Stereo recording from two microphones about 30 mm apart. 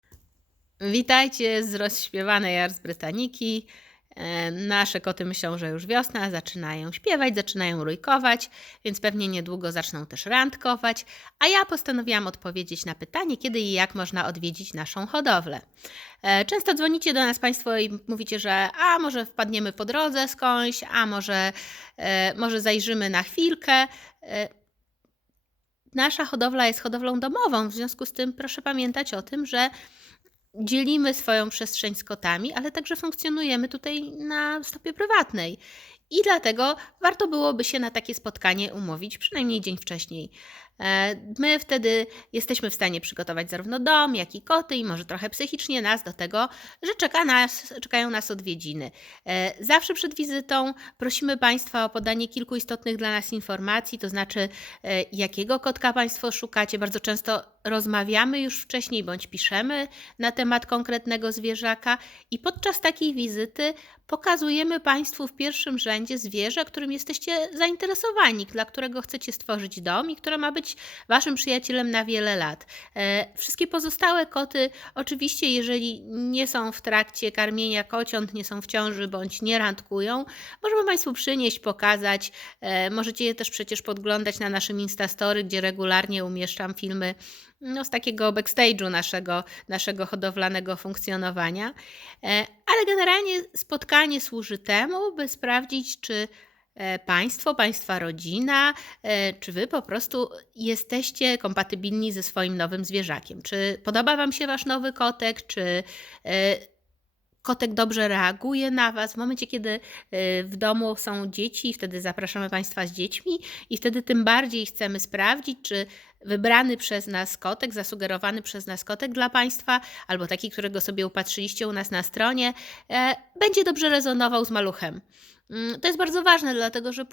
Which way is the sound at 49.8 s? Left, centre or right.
Right.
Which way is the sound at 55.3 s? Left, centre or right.
Right.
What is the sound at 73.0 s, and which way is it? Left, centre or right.
Speech, right.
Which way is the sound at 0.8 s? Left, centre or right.
Centre.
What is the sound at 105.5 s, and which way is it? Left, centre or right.
Speech, right.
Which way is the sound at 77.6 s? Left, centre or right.
Right.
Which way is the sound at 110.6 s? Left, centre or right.
Right.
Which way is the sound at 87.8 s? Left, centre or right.
Right.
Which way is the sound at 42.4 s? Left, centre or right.
Right.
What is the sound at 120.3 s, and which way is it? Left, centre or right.
Speech, centre.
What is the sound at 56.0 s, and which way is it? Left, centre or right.
Speech, right.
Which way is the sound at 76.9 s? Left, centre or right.
Right.